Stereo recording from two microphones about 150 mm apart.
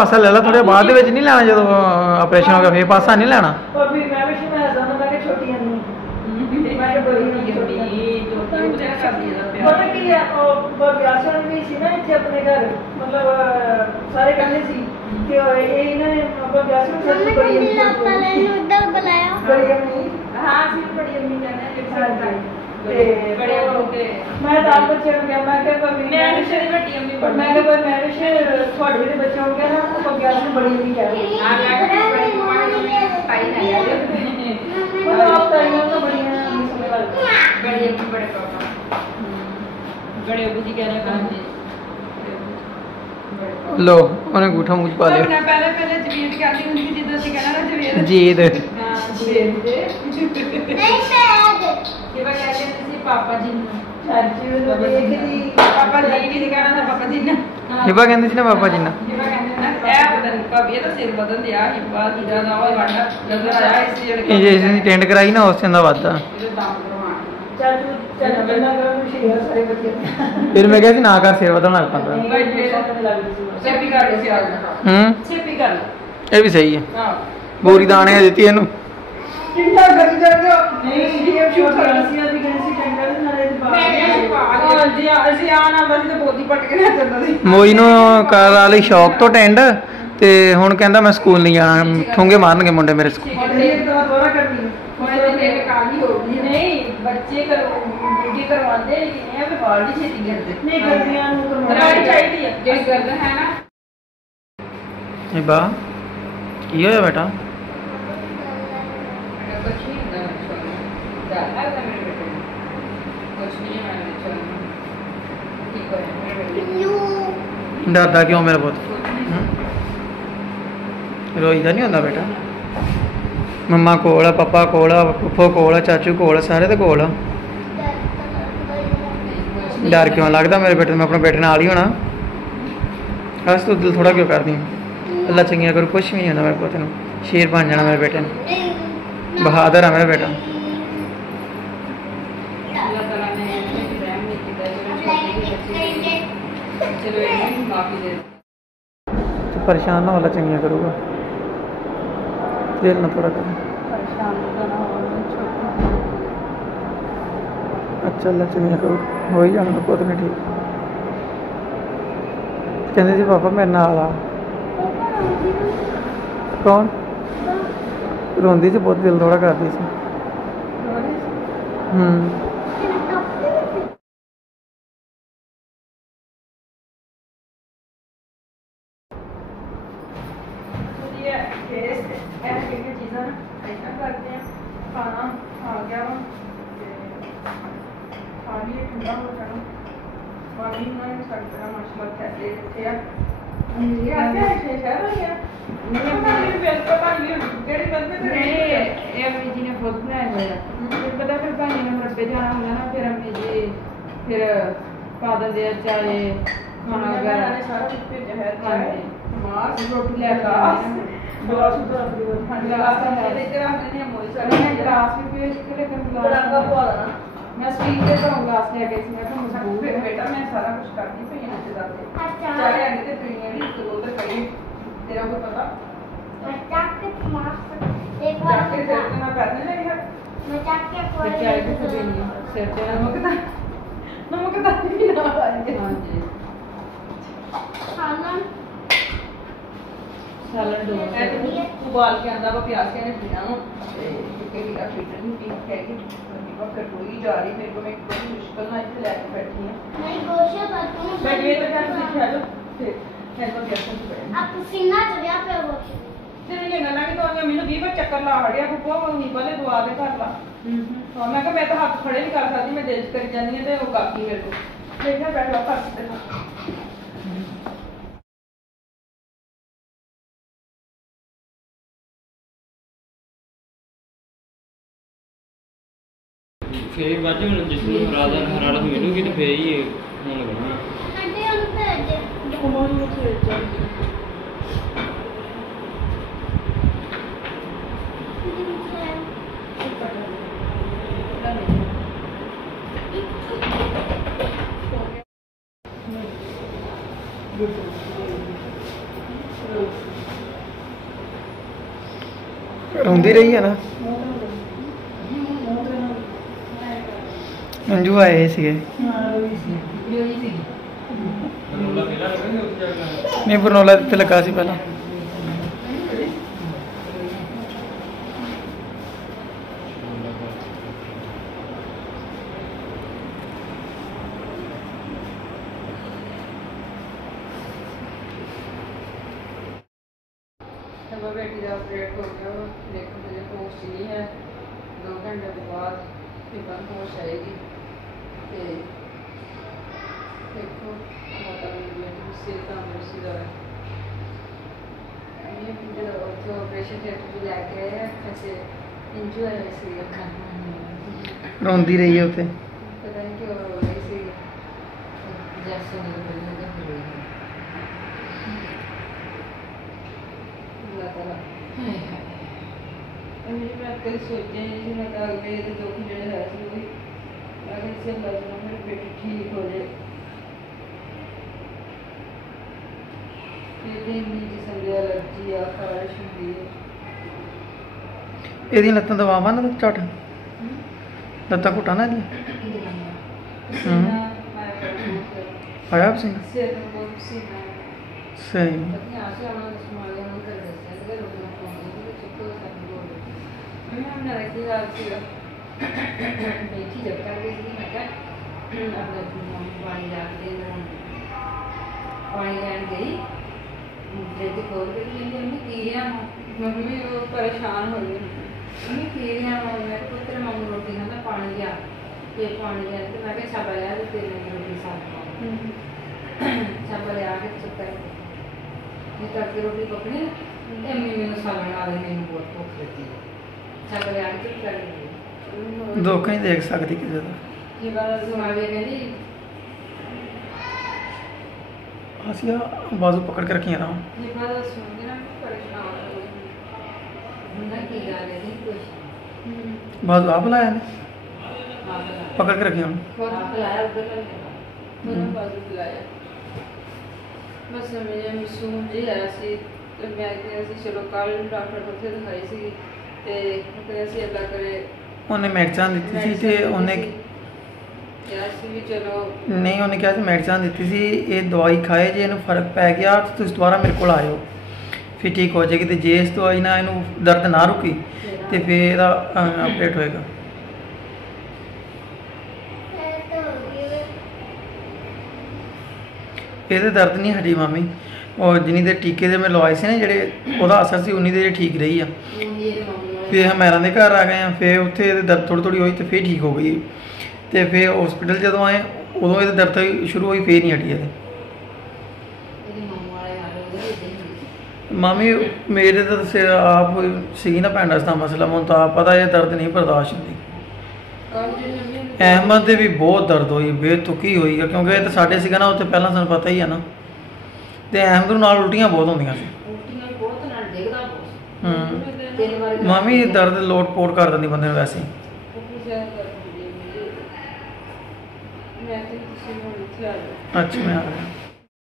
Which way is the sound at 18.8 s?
90° right.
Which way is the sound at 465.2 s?
10° left (ahead or behind).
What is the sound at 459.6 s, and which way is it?
A man's voice, 10° left (ahead or behind).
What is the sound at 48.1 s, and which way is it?
A man's voice, centre (ahead or behind).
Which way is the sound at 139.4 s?
Centre (ahead or behind).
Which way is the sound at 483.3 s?
10° left (ahead or behind).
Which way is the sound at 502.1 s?
10° left (ahead or behind).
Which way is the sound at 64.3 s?
5° right (ahead or behind).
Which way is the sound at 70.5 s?
15° left (ahead or behind).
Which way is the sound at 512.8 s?
10° left (ahead or behind).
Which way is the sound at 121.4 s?
Centre (ahead or behind).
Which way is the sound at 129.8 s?
Centre (ahead or behind).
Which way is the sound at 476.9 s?
10° left (ahead or behind).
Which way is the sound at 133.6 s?
10° right (ahead or behind).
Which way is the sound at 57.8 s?
Centre (ahead or behind).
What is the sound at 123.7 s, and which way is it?
A man's voice, centre (ahead or behind).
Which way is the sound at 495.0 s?
10° left (ahead or behind).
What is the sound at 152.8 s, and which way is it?
Speech, 20° right (ahead or behind).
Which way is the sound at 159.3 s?
15° right (ahead or behind).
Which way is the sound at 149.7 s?
15° right (ahead or behind).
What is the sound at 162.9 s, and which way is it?
Speech, 15° right (ahead or behind).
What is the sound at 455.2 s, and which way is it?
A man's voice, 10° left (ahead or behind).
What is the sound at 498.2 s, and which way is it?
A man's voice, 10° left (ahead or behind).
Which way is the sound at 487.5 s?
10° left (ahead or behind).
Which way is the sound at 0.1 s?
5° left (ahead or behind).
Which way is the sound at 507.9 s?
10° left (ahead or behind).